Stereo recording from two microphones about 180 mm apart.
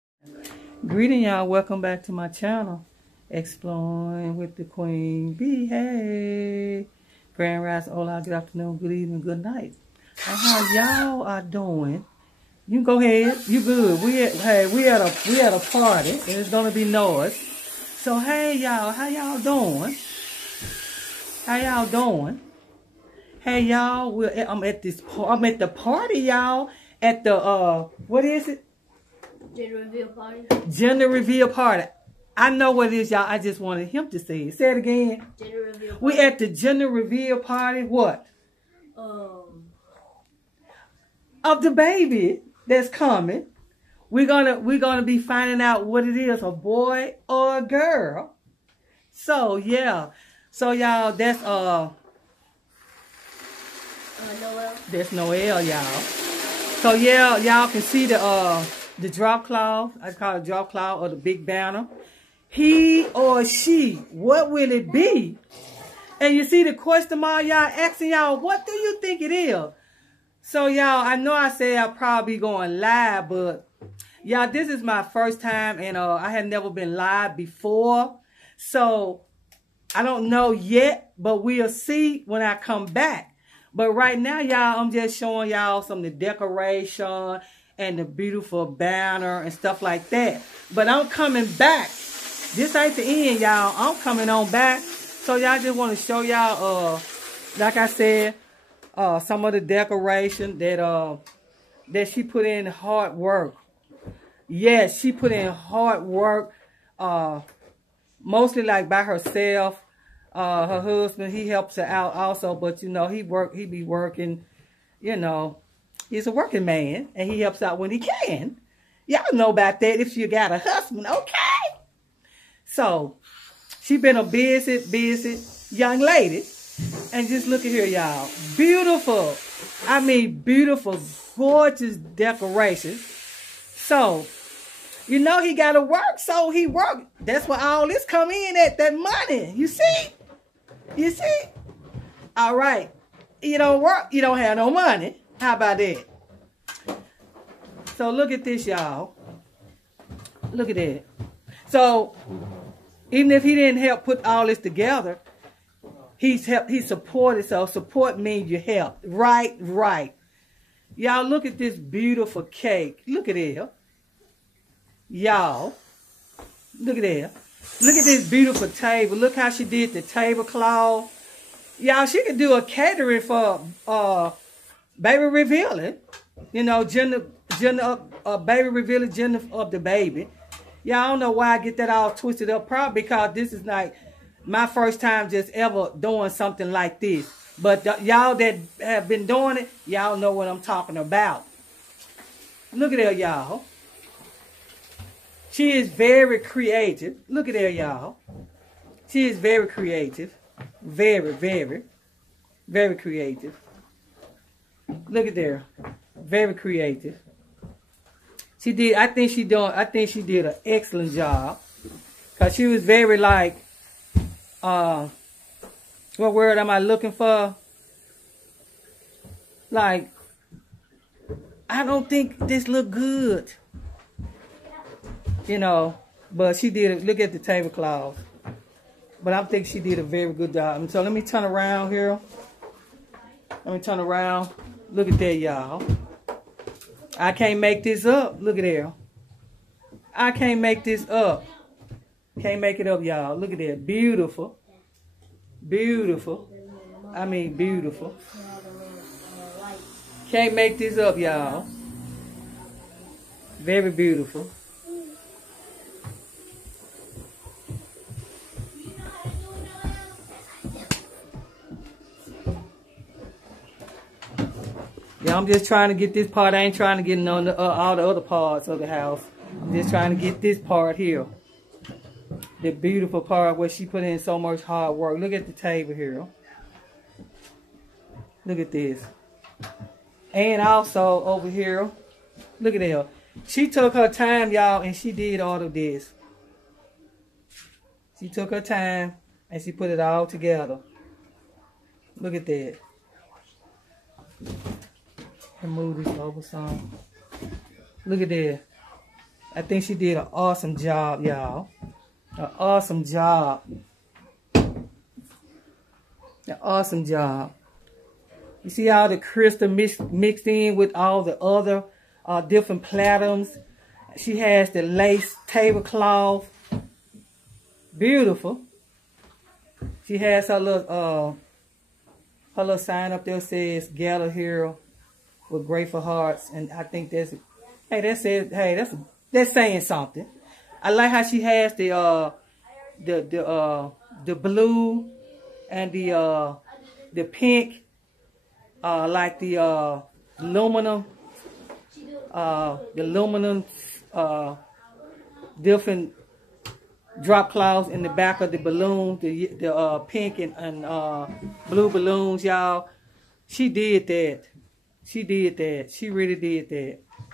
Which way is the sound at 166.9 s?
Centre (ahead or behind).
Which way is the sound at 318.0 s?
10° right (ahead or behind).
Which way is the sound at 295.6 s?
20° right (ahead or behind).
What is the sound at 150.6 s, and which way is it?
Speech, 5° right (ahead or behind).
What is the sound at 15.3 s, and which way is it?
Speech, 30° left (ahead or behind).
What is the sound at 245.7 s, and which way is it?
Speech, 5° right (ahead or behind).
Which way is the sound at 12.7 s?
Centre (ahead or behind).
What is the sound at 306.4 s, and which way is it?
Speech, 15° right (ahead or behind).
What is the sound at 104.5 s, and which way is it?
Speech, 10° right (ahead or behind).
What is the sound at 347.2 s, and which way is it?
Speech, 10° right (ahead or behind).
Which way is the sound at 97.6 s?
10° right (ahead or behind).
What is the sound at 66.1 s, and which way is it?
Speech, 5° left (ahead or behind).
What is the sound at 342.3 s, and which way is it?
Speech, 10° right (ahead or behind).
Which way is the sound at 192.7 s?
Centre (ahead or behind).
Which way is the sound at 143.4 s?
Centre (ahead or behind).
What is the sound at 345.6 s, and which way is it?
Speech, 10° right (ahead or behind).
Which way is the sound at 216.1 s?
Centre (ahead or behind).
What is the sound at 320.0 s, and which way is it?
Speech, 10° right (ahead or behind).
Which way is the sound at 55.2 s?
Centre (ahead or behind).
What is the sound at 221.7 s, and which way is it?
A man's voice, 10° left (ahead or behind).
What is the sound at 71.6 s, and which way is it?
Speech, 5° left (ahead or behind).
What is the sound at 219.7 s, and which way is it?
A man's voice, 10° left (ahead or behind).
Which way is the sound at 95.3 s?
Centre (ahead or behind).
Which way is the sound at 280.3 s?
10° right (ahead or behind).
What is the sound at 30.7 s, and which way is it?
Speech, 10° left (ahead or behind).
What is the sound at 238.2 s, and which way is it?
Speech, 5° right (ahead or behind).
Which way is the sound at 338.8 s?
10° right (ahead or behind).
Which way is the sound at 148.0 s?
Centre (ahead or behind).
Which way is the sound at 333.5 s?
5° right (ahead or behind).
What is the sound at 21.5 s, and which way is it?
Speech, centre (ahead or behind).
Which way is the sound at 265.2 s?
10° right (ahead or behind).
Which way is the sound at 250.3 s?
5° right (ahead or behind).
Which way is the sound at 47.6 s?
Centre (ahead or behind).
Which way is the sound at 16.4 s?
10° left (ahead or behind).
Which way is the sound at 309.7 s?
10° right (ahead or behind).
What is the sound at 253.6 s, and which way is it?
Speech, 10° left (ahead or behind).